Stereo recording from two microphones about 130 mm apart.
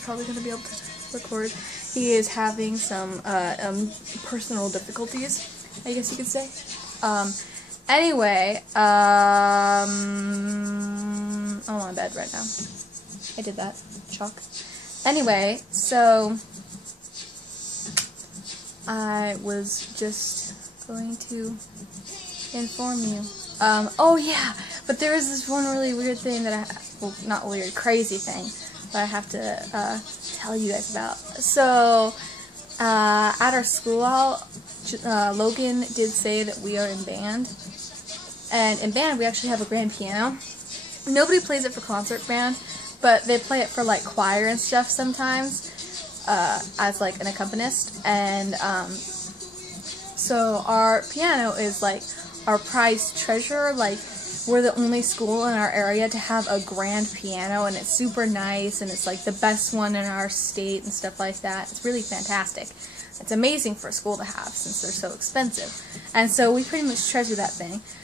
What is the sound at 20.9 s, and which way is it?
Speech, 15° right (ahead or behind).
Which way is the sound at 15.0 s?
15° right (ahead or behind).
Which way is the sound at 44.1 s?
20° right (ahead or behind).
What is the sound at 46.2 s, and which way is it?
A woman's voice, 15° right (ahead or behind).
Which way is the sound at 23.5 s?
15° right (ahead or behind).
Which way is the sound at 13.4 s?
45° right (ahead or behind).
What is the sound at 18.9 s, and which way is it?
Speech, 20° right (ahead or behind).